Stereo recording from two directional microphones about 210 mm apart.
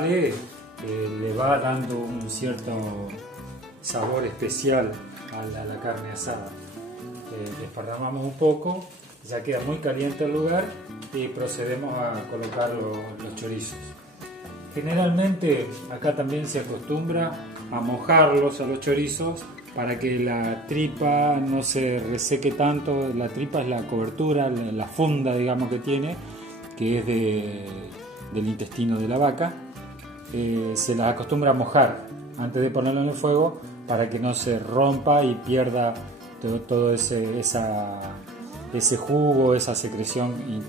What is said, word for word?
Eh, le va dando un cierto sabor especial a la, a la carne asada. Eh, desparramamos un poco, ya queda muy caliente el lugar y procedemos a colocar lo, los chorizos. Generalmente acá también se acostumbra a mojarlos a los chorizos para que la tripa no se reseque tanto. La tripa es la cobertura, la, la funda, digamos, que tiene, que es de, del intestino de la vaca. Eh, se las acostumbra a mojar antes de ponerlo en el fuego para que no se rompa y pierda todo, todo ese, esa, ese jugo, esa secreción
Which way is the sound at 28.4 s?
30° right (ahead or behind).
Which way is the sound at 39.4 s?
35° right (ahead or behind).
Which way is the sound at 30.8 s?
35° right (ahead or behind).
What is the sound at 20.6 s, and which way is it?
Music, 40° right (ahead or behind).